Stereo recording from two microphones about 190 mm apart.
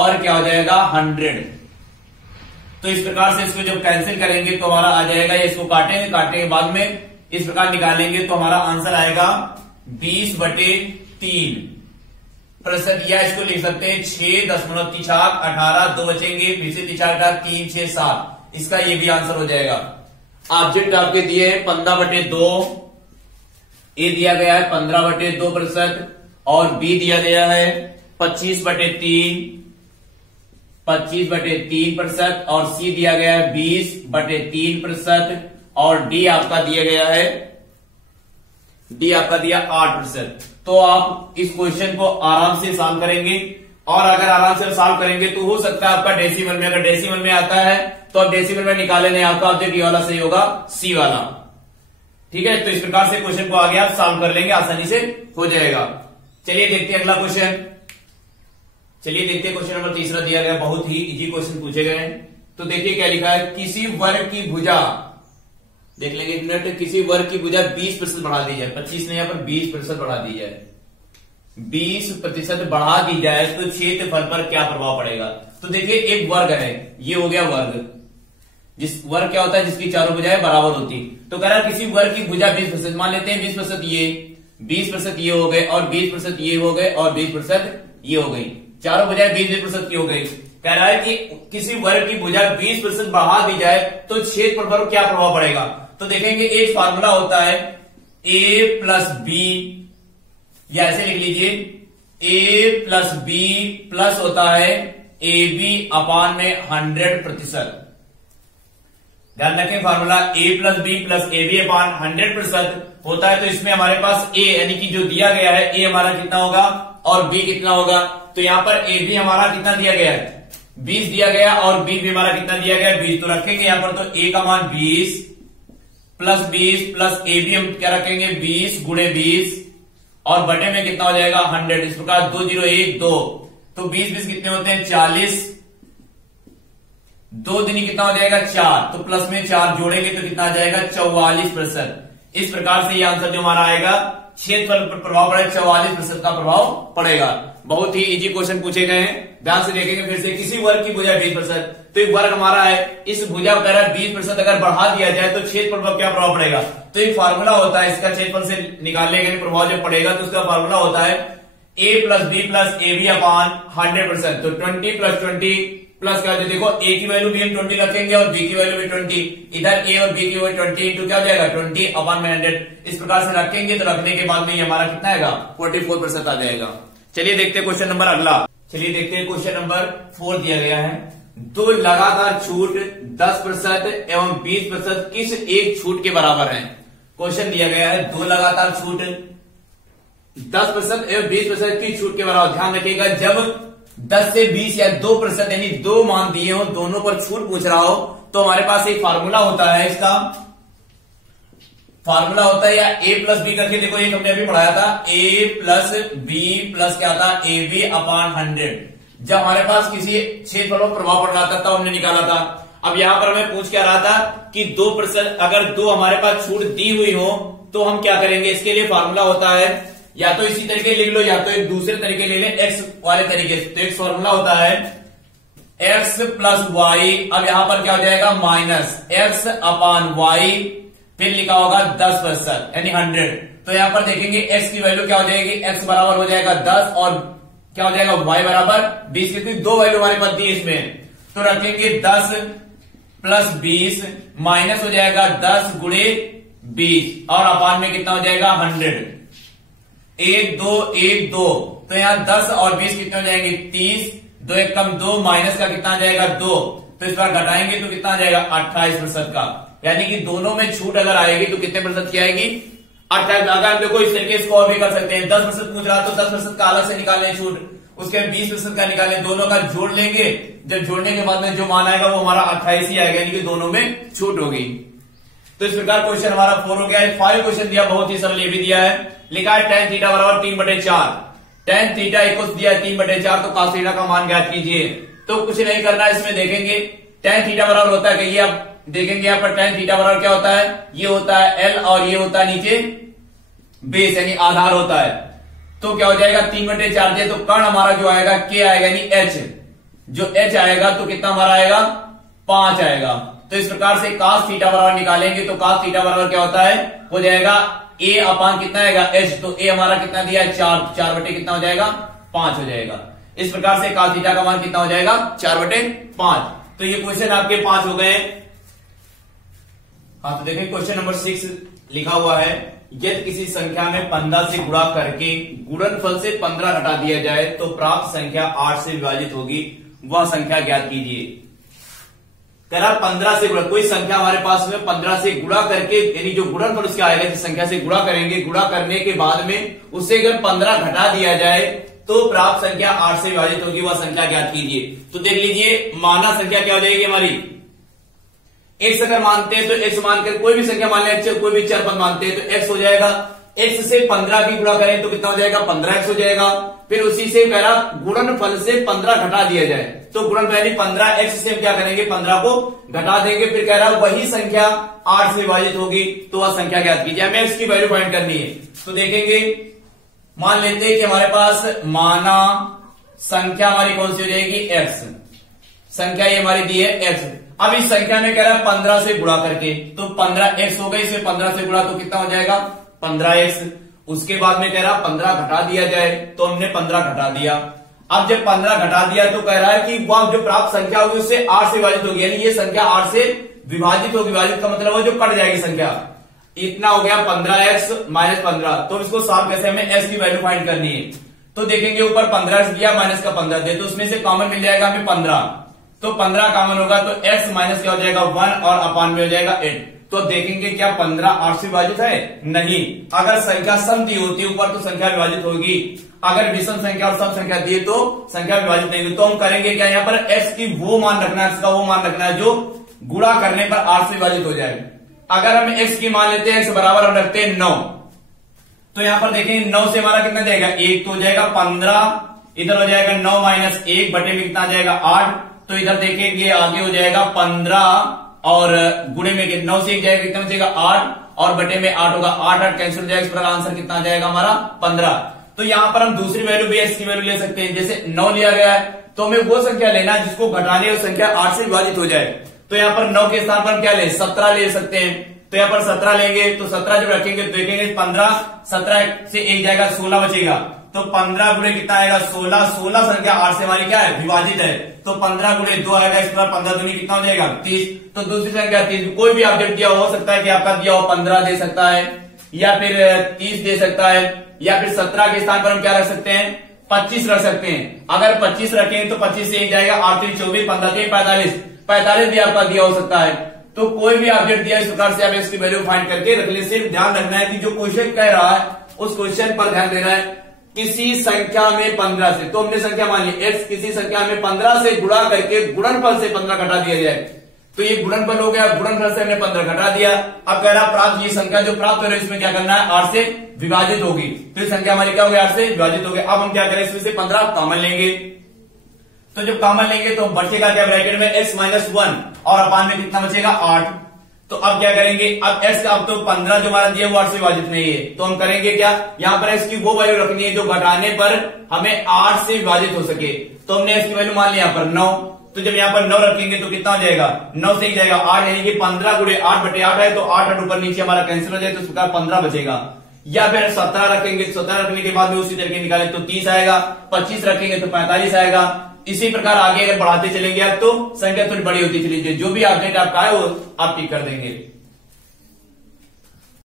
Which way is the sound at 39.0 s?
20° left (ahead or behind).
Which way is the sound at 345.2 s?
30° left (ahead or behind).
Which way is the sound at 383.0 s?
10° left (ahead or behind).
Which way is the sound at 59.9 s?
20° left (ahead or behind).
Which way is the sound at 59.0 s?
10° left (ahead or behind).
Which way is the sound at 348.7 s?
10° left (ahead or behind).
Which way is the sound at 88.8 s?
Centre (ahead or behind).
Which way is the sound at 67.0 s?
25° left (ahead or behind).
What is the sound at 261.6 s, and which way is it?
A man's voice, 10° left (ahead or behind).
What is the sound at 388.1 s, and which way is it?
A man's voice, 10° left (ahead or behind).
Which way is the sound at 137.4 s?
10° left (ahead or behind).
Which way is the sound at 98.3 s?
10° left (ahead or behind).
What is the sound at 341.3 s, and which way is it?
A man's voice, 10° left (ahead or behind).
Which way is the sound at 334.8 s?
10° left (ahead or behind).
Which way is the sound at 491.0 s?
10° left (ahead or behind).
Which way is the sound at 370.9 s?
10° left (ahead or behind).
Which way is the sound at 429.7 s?
10° left (ahead or behind).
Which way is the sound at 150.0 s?
10° left (ahead or behind).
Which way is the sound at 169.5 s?
10° left (ahead or behind).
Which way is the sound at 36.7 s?
10° left (ahead or behind).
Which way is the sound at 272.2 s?
10° left (ahead or behind).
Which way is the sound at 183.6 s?
10° left (ahead or behind).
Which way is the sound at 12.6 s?
15° left (ahead or behind).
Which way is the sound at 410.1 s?
10° left (ahead or behind).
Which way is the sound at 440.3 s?
10° left (ahead or behind).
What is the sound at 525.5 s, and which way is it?
A man's voice, 10° left (ahead or behind).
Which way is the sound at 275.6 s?
10° left (ahead or behind).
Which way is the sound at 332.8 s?
10° left (ahead or behind).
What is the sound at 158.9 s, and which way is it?
A man's voice, 10° left (ahead or behind).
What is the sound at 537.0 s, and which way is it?
A man's voice, centre (ahead or behind).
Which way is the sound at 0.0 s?
Centre (ahead or behind).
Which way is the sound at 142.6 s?
10° left (ahead or behind).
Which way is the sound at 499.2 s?
10° left (ahead or behind).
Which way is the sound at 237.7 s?
10° left (ahead or behind).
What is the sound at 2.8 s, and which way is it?
A man's voice, 10° left (ahead or behind).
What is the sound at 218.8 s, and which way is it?
A man's voice, 30° left (ahead or behind).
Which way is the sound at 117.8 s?
30° left (ahead or behind).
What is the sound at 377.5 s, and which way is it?
A man's voice, 10° left (ahead or behind).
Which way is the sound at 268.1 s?
15° left (ahead or behind).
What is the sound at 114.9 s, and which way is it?
A man's voice, 10° left (ahead or behind).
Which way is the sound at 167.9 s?
10° left (ahead or behind).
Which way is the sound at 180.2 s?
20° left (ahead or behind).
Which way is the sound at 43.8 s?
10° left (ahead or behind).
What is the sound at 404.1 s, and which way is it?
A man's voice, 10° left (ahead or behind).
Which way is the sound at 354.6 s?
10° left (ahead or behind).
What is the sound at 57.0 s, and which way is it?
A man's voice, 20° left (ahead or behind).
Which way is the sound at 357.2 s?
5° left (ahead or behind).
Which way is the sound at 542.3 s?
5° left (ahead or behind).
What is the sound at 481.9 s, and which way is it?
A man's voice, 10° right (ahead or behind).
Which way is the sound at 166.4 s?
10° left (ahead or behind).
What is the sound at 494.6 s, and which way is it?
A man's voice, 10° left (ahead or behind).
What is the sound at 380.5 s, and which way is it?
A man's voice, 10° left (ahead or behind).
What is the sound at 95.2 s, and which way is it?
A man's voice, 10° left (ahead or behind).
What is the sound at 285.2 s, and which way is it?
A man's voice, centre (ahead or behind).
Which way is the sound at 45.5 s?
10° left (ahead or behind).